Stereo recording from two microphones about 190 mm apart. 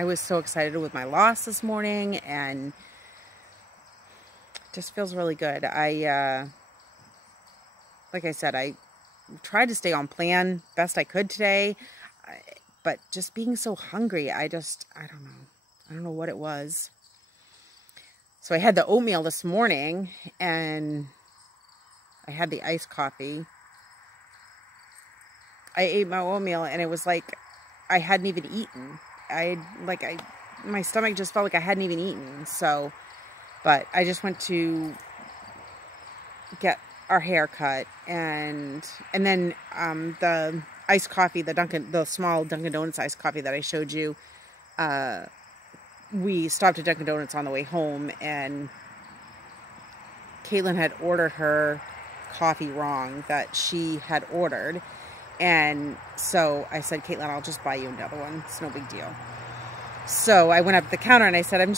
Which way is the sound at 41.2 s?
15° right (ahead or behind).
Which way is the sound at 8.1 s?
15° right (ahead or behind).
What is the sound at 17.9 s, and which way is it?
Speech, 15° right (ahead or behind).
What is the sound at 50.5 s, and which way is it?
Speech, 15° right (ahead or behind).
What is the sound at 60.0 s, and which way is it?
Speech, 15° right (ahead or behind).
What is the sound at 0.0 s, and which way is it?
Speech, 15° right (ahead or behind).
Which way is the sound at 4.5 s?
15° right (ahead or behind).